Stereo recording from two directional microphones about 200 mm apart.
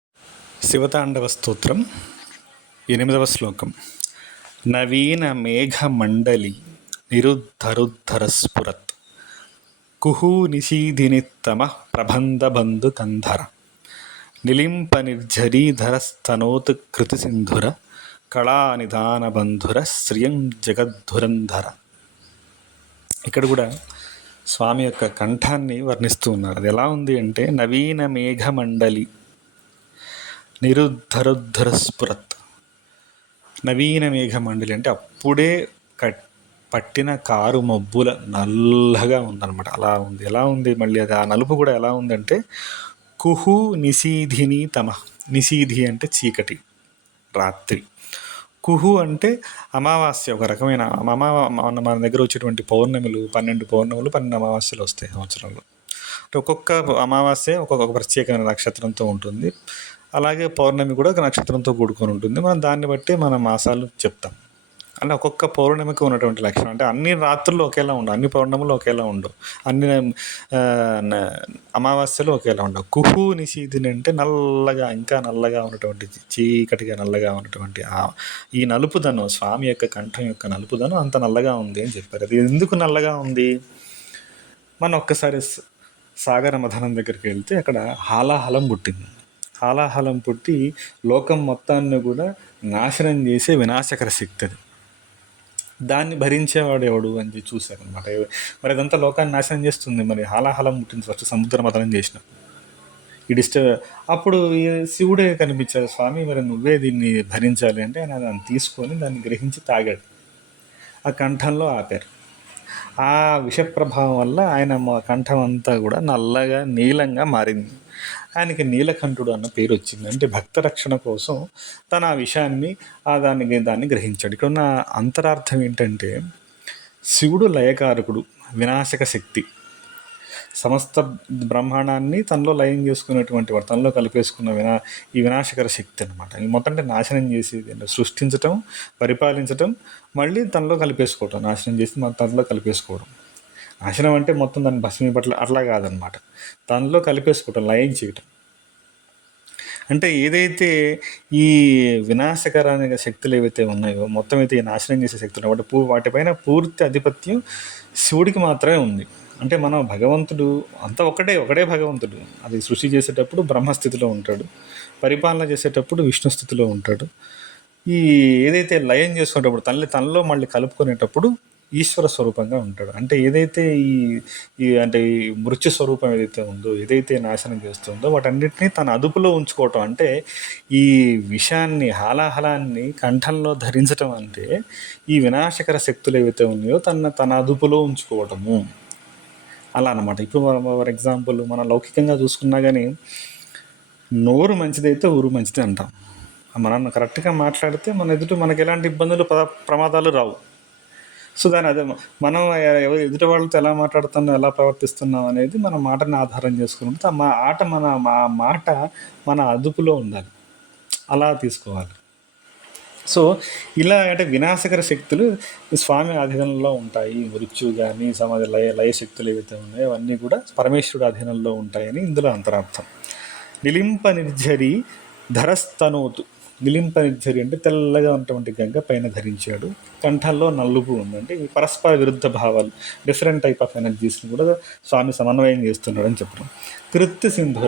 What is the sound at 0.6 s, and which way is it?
Speech, 45° right (ahead or behind).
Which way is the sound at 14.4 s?
45° right (ahead or behind).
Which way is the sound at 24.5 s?
30° right (ahead or behind).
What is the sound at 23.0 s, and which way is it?
Speech, 45° right (ahead or behind).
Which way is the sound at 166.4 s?
40° right (ahead or behind).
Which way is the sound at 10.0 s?
50° right (ahead or behind).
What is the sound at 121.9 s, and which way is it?
Speech, 40° right (ahead or behind).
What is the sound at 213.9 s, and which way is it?
Speech, 40° right (ahead or behind).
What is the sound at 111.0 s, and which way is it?
Speech, 45° right (ahead or behind).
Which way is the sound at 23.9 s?
40° right (ahead or behind).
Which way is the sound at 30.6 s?
60° right (ahead or behind).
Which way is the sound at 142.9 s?
30° right (ahead or behind).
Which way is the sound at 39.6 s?
55° right (ahead or behind).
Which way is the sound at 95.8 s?
40° right (ahead or behind).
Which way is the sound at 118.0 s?
40° right (ahead or behind).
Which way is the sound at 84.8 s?
45° right (ahead or behind).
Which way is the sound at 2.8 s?
50° right (ahead or behind).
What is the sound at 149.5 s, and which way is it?
Speech, 45° right (ahead or behind).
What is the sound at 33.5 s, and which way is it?
A man's voice, 45° right (ahead or behind).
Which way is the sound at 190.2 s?
40° right (ahead or behind).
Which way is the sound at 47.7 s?
45° right (ahead or behind).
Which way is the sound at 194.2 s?
40° right (ahead or behind).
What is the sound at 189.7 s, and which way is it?
Speech, 45° right (ahead or behind).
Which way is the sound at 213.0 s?
20° right (ahead or behind).